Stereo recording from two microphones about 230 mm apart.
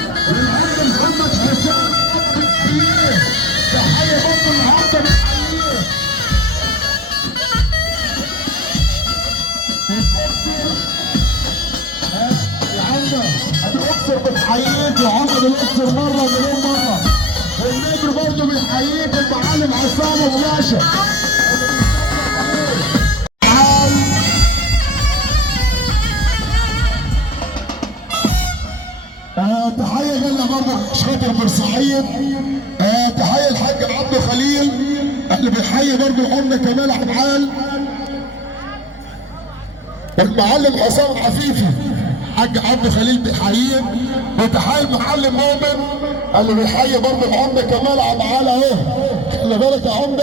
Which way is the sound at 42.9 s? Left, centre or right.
Right.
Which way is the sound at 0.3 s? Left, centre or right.
Left.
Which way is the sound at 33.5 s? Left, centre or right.
Right.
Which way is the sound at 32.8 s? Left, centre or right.
Right.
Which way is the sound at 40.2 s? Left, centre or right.
Right.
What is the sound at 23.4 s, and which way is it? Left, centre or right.
Music, left.